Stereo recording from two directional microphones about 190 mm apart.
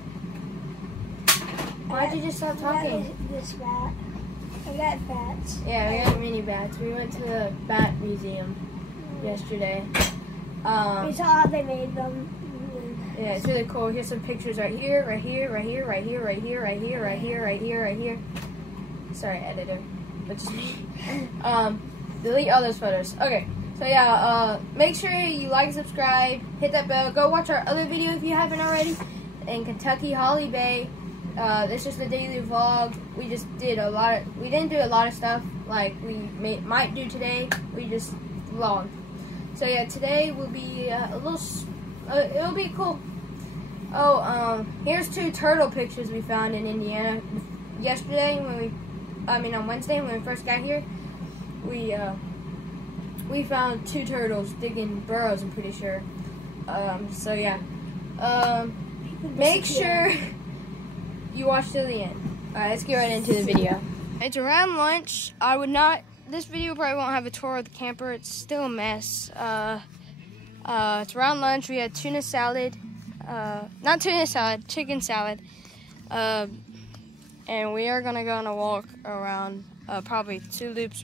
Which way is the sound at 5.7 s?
15° right (ahead or behind).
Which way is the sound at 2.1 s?
15° right (ahead or behind).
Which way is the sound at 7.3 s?
20° right (ahead or behind).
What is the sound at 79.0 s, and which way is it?
Speech, 10° left (ahead or behind).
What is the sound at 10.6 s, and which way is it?
A woman's voice, 15° right (ahead or behind).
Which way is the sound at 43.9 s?
15° right (ahead or behind).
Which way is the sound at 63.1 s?
10° left (ahead or behind).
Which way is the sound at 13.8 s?
15° right (ahead or behind).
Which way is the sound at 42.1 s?
15° right (ahead or behind).